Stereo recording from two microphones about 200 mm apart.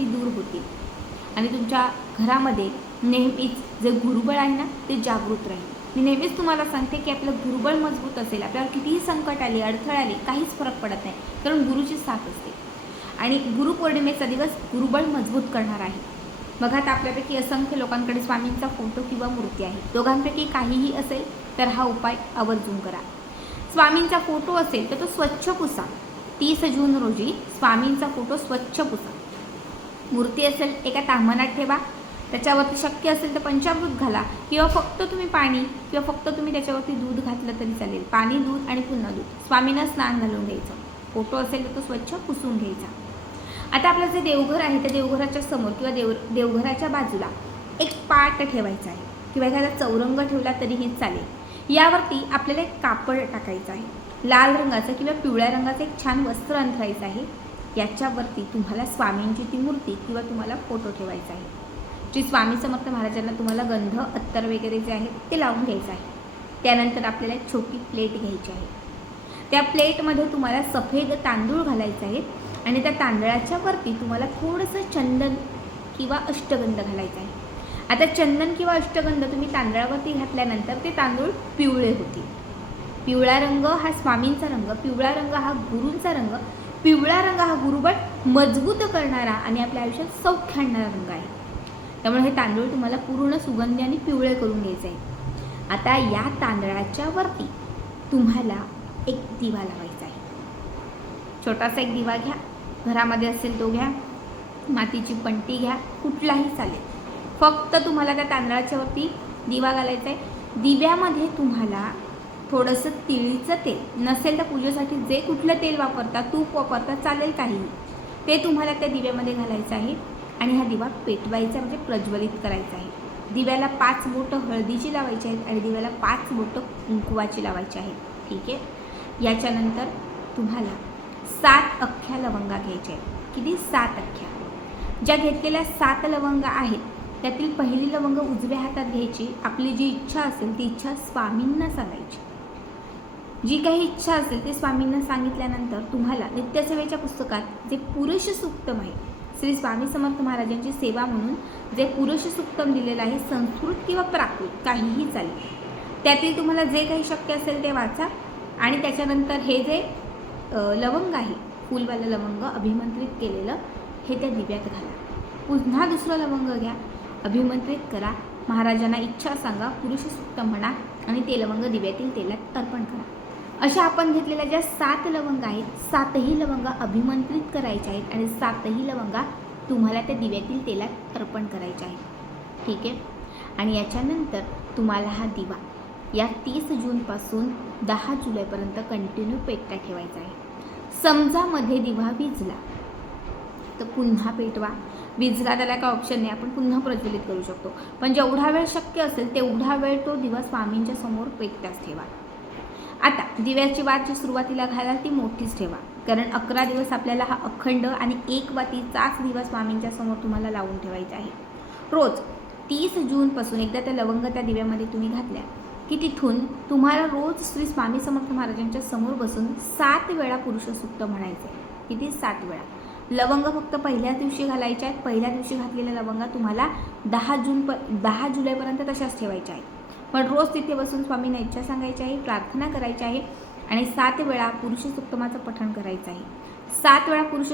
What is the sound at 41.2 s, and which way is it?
A woman's voice, 10° right (ahead or behind).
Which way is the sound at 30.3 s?
10° right (ahead or behind).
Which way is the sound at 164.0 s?
10° right (ahead or behind).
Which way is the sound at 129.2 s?
10° right (ahead or behind).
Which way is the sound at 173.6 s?
10° right (ahead or behind).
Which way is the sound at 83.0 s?
10° right (ahead or behind).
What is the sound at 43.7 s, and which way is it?
A woman's voice, 5° right (ahead or behind).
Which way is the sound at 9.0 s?
10° right (ahead or behind).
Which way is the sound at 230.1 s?
10° right (ahead or behind).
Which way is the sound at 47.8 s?
10° right (ahead or behind).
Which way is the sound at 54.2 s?
10° right (ahead or behind).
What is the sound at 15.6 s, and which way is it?
A woman's voice, 10° right (ahead or behind).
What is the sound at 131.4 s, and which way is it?
A woman's voice, 10° right (ahead or behind).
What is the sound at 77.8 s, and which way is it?
A woman's voice, 10° right (ahead or behind).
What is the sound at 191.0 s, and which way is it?
A woman's voice, 10° right (ahead or behind).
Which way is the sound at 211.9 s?
10° right (ahead or behind).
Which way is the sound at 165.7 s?
10° right (ahead or behind).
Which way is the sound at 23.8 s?
10° right (ahead or behind).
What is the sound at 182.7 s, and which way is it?
A woman's voice, 10° right (ahead or behind).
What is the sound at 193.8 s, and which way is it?
A woman's voice, 10° right (ahead or behind).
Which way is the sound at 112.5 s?
10° right (ahead or behind).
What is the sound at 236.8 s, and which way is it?
A woman's voice, 10° right (ahead or behind).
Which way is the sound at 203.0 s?
5° right (ahead or behind).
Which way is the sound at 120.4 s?
10° right (ahead or behind).